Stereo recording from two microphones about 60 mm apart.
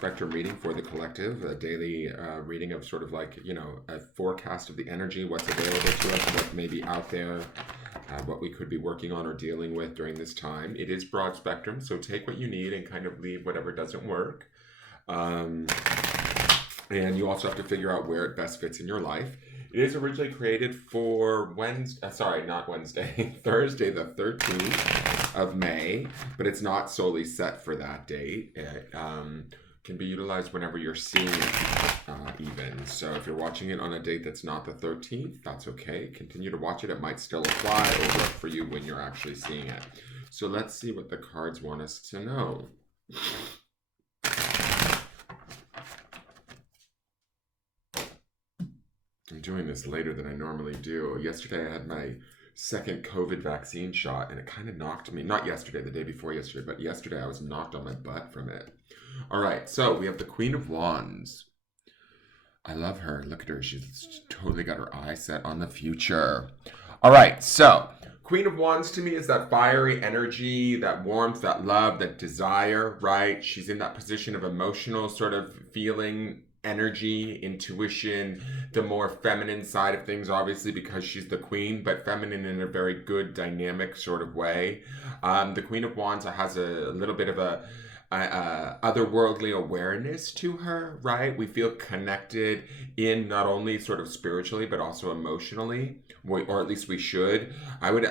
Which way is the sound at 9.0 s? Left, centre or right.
Right.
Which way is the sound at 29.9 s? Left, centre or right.
Right.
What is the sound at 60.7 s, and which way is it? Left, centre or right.
Speech, right.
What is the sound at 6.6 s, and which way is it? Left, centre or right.
Speech, right.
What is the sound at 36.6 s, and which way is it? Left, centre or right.
Speech, right.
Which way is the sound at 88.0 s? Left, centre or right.
Right.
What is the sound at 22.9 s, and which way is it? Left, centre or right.
Speech, right.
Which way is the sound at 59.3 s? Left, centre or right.
Right.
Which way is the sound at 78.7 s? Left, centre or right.
Right.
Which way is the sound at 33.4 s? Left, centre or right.
Right.